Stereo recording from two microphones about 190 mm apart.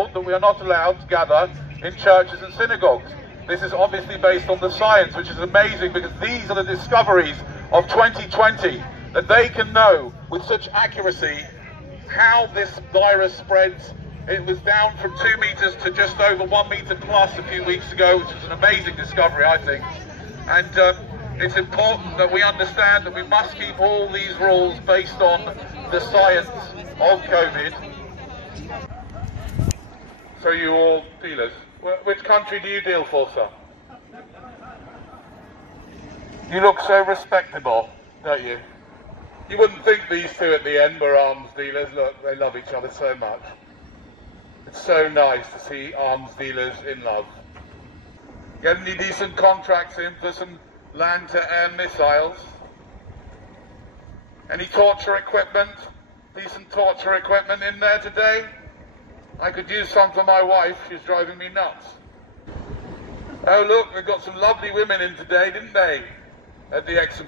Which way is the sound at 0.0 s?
5° right (ahead or behind).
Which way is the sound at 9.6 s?
10° left (ahead or behind).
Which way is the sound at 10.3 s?
30° left (ahead or behind).